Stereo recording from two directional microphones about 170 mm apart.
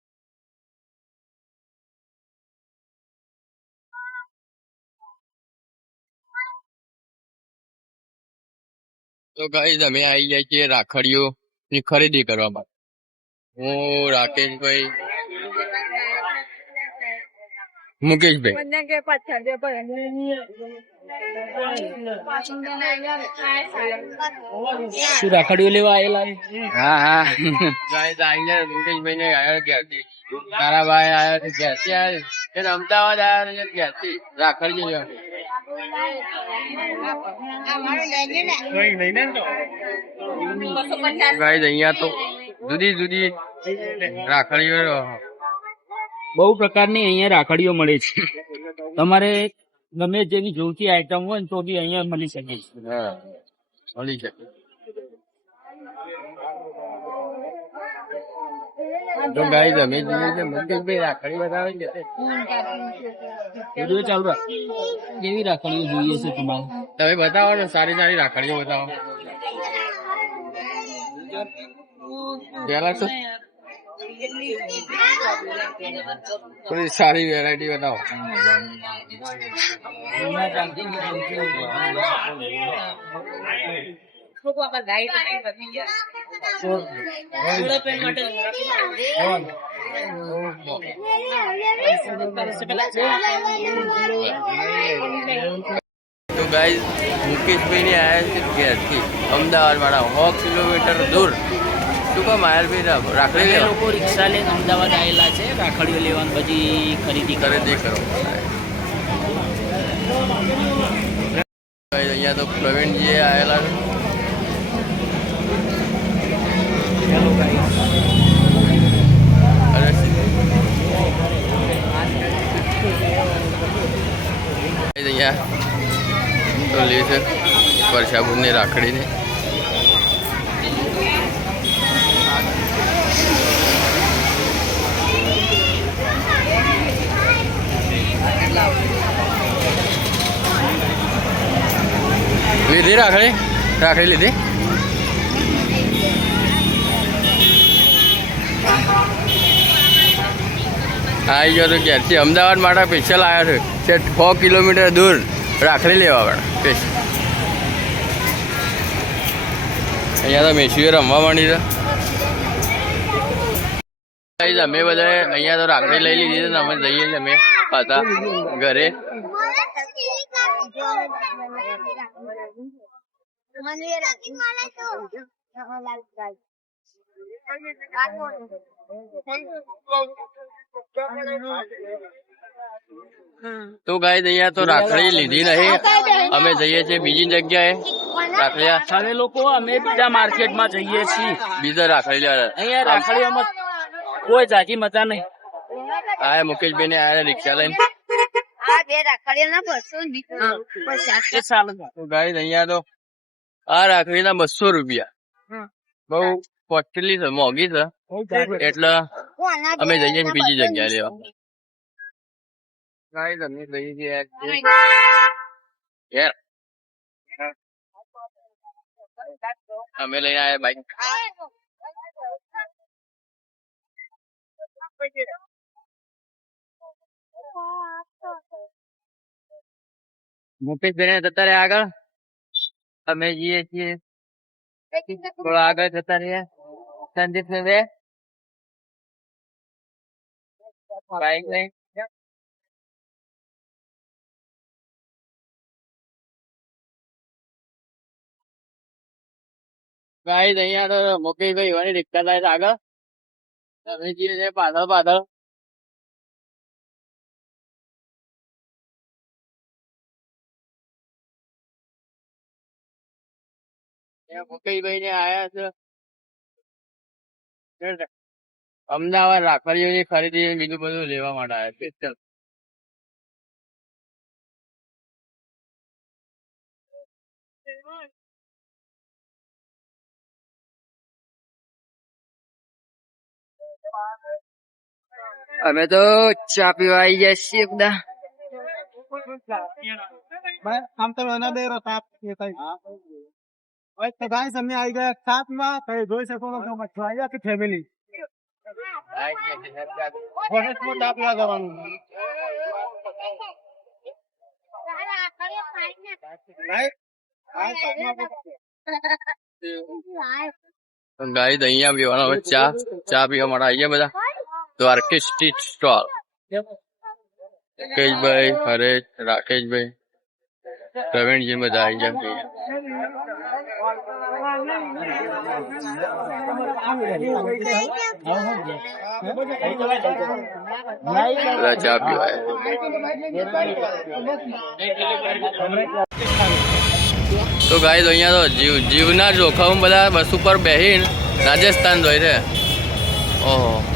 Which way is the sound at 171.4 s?
65° right (ahead or behind).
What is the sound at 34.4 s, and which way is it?
Speech, 25° left (ahead or behind).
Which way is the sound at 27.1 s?
25° right (ahead or behind).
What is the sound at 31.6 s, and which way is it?
Speech, 25° left (ahead or behind).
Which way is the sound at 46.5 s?
35° left (ahead or behind).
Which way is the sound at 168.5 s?
10° left (ahead or behind).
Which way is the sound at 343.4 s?
5° left (ahead or behind).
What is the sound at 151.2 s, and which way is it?
Speech, centre (ahead or behind).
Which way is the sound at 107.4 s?
10° left (ahead or behind).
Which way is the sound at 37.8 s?
55° right (ahead or behind).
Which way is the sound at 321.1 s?
Centre (ahead or behind).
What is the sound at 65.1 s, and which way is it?
Speech, centre (ahead or behind).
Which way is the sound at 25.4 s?
60° right (ahead or behind).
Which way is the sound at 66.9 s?
90° right.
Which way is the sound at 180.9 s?
65° right (ahead or behind).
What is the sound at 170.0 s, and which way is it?
Child singing, 30° right (ahead or behind).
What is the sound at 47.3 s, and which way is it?
Speech, centre (ahead or behind).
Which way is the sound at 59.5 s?
35° right (ahead or behind).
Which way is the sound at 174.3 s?
30° right (ahead or behind).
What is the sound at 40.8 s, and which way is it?
A woman's voice, 65° right (ahead or behind).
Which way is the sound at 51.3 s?
Centre (ahead or behind).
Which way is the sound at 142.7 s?
30° right (ahead or behind).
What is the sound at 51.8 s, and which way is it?
Speech, 20° right (ahead or behind).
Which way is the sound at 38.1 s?
75° right (ahead or behind).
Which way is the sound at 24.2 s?
20° right (ahead or behind).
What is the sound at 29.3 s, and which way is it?
A man's voice, 30° right (ahead or behind).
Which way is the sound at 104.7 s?
5° right (ahead or behind).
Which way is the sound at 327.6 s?
65° right (ahead or behind).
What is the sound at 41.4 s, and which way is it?
A man's voice, centre (ahead or behind).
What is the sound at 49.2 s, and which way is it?
Speech, centre (ahead or behind).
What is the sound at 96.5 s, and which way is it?
Speech, 10° left (ahead or behind).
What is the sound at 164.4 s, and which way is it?
A man's voice, centre (ahead or behind).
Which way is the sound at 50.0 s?
25° right (ahead or behind).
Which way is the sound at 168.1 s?
20° left (ahead or behind).